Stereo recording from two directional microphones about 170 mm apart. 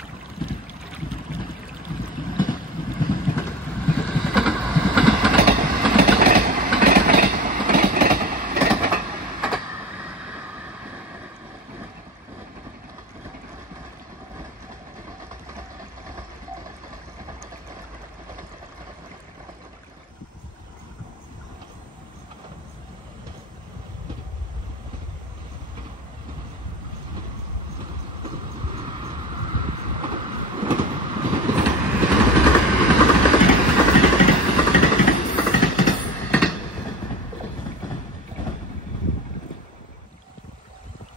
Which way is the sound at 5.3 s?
65° right (ahead or behind).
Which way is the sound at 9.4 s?
5° right (ahead or behind).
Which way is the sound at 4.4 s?
5° right (ahead or behind).